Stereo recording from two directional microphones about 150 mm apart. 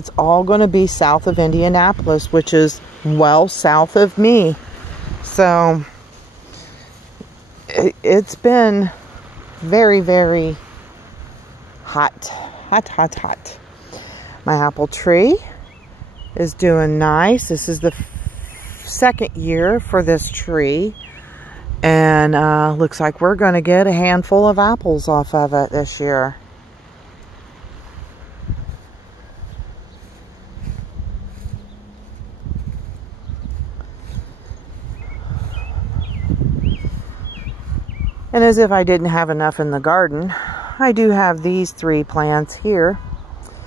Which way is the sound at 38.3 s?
15° left (ahead or behind).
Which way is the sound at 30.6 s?
65° right (ahead or behind).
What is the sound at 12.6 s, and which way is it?
Speech, 45° left (ahead or behind).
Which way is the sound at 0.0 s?
25° left (ahead or behind).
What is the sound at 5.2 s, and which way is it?
Speech, 5° left (ahead or behind).